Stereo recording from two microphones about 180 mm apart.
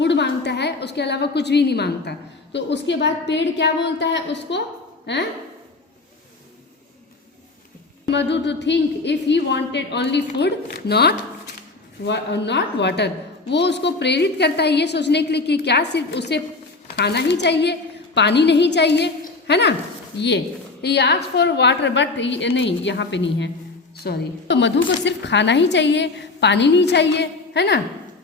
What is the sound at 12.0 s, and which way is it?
A woman's voice, 75° left (ahead or behind).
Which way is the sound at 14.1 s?
70° left (ahead or behind).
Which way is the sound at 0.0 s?
75° left (ahead or behind).